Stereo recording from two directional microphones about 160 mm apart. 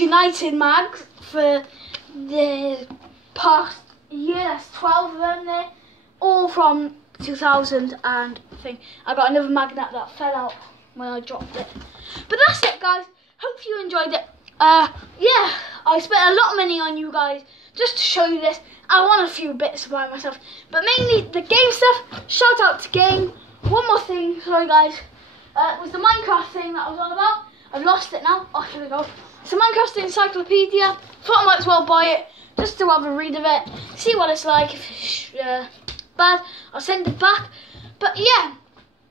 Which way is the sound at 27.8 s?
30° right (ahead or behind).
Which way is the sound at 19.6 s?
10° right (ahead or behind).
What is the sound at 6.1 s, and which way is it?
A child's voice, 20° right (ahead or behind).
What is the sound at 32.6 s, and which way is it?
A woman's voice, 20° right (ahead or behind).